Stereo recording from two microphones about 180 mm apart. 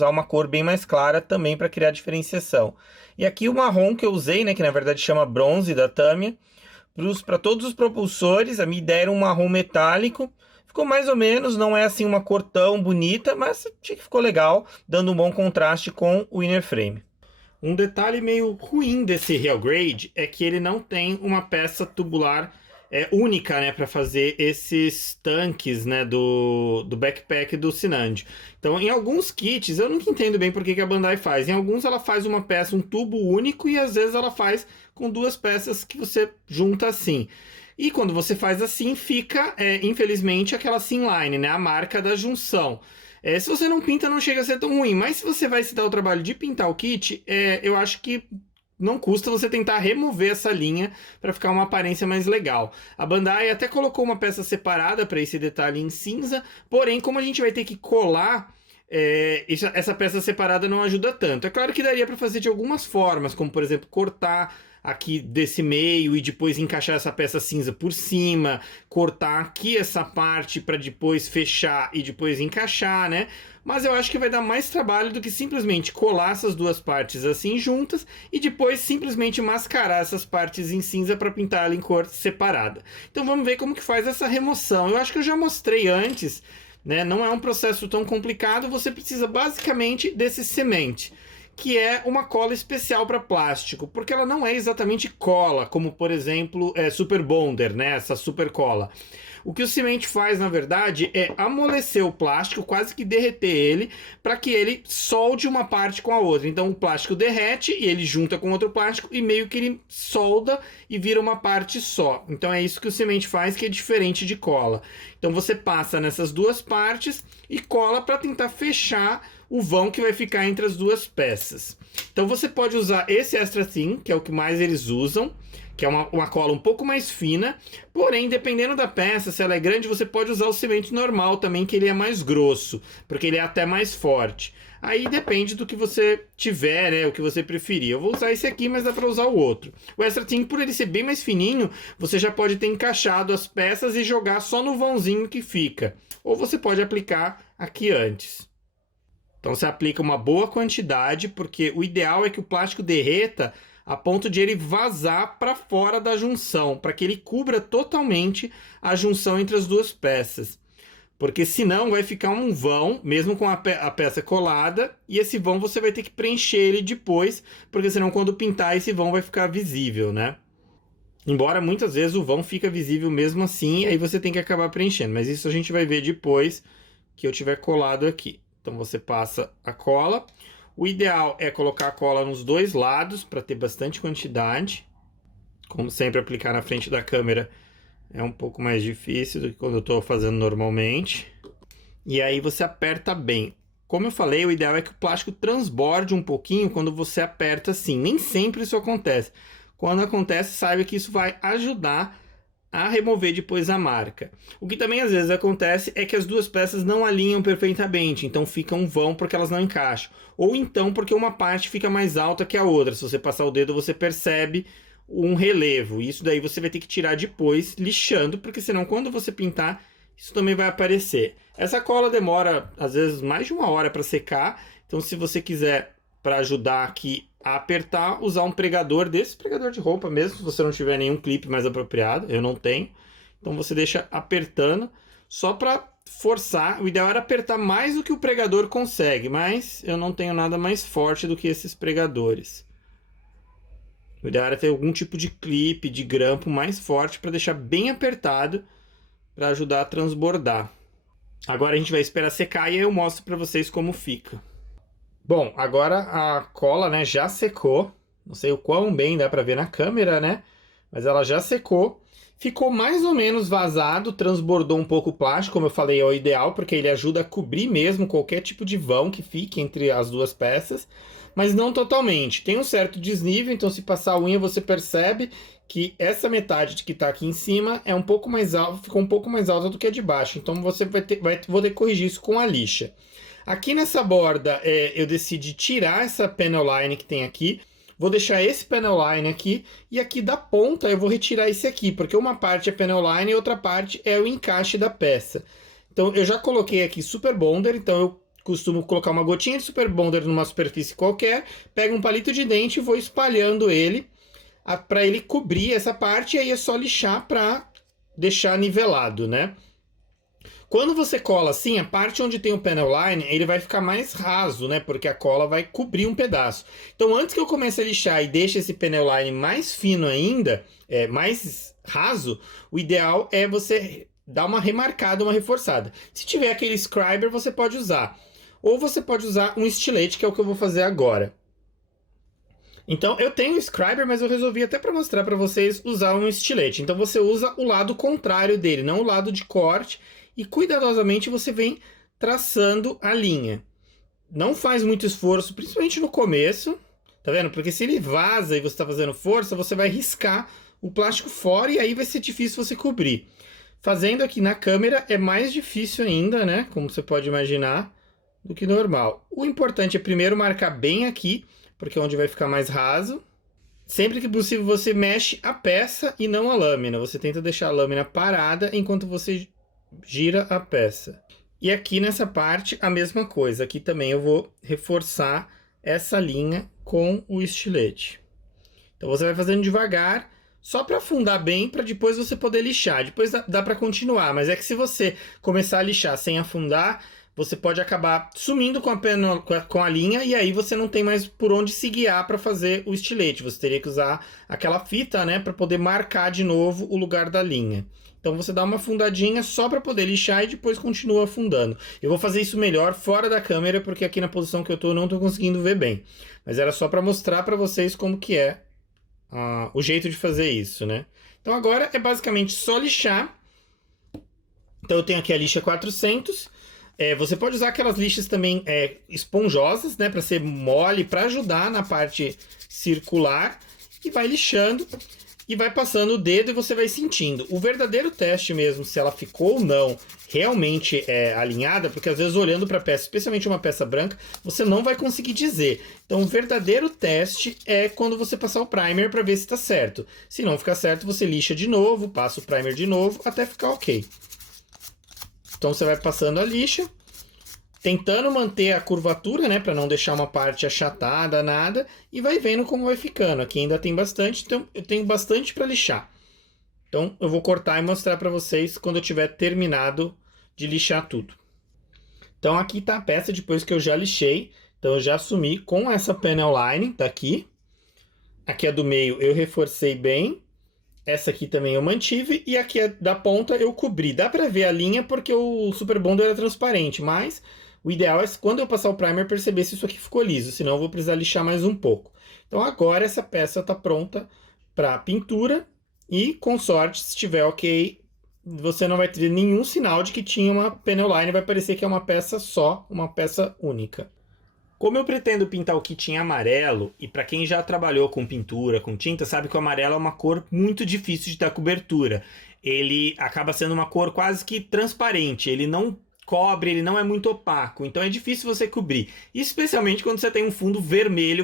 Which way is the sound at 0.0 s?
Centre (ahead or behind).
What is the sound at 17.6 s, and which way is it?
Speech, 40° left (ahead or behind).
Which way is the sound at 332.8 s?
35° left (ahead or behind).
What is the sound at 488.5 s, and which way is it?
Speech, 35° left (ahead or behind).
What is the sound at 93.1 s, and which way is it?
Speech, 50° left (ahead or behind).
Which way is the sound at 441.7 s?
40° left (ahead or behind).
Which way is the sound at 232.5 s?
45° left (ahead or behind).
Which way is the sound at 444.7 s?
20° left (ahead or behind).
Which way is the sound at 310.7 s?
40° left (ahead or behind).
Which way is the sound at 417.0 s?
45° left (ahead or behind).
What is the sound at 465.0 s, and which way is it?
Speech, 25° left (ahead or behind).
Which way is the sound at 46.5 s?
50° left (ahead or behind).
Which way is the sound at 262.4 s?
40° left (ahead or behind).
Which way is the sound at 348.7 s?
45° left (ahead or behind).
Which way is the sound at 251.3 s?
30° left (ahead or behind).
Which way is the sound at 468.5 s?
35° left (ahead or behind).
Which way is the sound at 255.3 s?
20° left (ahead or behind).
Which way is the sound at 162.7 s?
45° left (ahead or behind).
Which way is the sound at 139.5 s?
50° left (ahead or behind).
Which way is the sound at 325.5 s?
40° left (ahead or behind).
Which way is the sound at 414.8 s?
40° left (ahead or behind).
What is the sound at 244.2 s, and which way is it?
Speech, 45° left (ahead or behind).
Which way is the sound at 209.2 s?
50° left (ahead or behind).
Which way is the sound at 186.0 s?
50° left (ahead or behind).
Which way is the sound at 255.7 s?
20° left (ahead or behind).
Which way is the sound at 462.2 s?
25° left (ahead or behind).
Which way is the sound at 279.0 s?
30° left (ahead or behind).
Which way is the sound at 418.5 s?
50° left (ahead or behind).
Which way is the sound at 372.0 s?
45° left (ahead or behind).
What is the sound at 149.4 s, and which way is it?
Speech, 50° left (ahead or behind).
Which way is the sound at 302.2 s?
35° left (ahead or behind).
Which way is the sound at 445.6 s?
40° left (ahead or behind).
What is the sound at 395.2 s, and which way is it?
Speech, 45° left (ahead or behind).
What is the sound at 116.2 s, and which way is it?
Speech, 50° left (ahead or behind).